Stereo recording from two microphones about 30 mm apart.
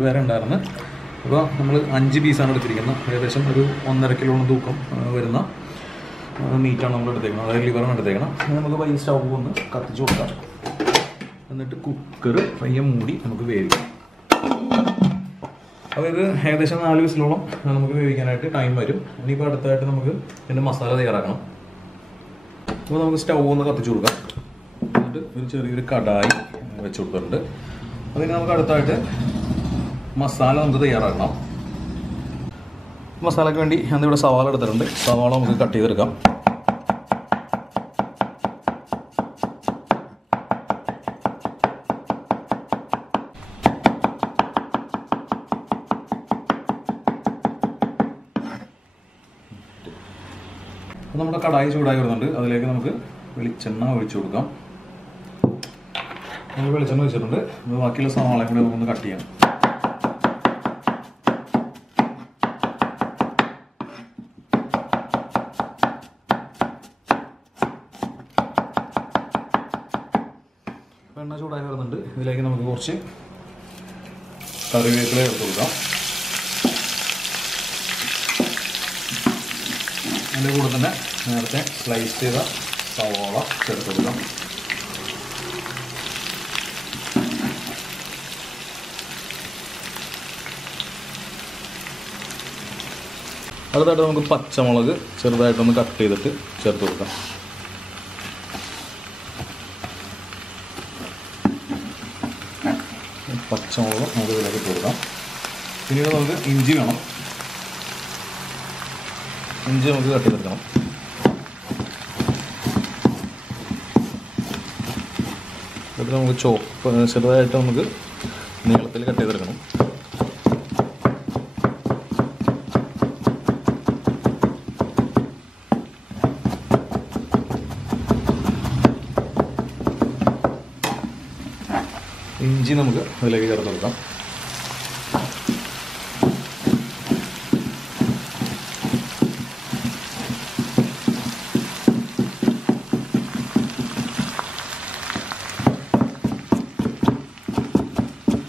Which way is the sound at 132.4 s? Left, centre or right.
Right.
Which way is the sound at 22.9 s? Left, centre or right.
Centre.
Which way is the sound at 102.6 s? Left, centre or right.
Right.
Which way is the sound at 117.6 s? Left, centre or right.
Right.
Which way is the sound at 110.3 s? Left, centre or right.
Right.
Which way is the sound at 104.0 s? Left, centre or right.
Centre.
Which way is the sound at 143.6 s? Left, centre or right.
Right.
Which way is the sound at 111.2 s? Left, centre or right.
Centre.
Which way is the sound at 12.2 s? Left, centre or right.
Right.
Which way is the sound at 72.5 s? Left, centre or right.
Centre.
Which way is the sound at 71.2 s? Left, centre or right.
Centre.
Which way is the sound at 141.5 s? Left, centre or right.
Centre.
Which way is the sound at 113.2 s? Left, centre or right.
Right.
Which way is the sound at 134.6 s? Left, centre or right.
Centre.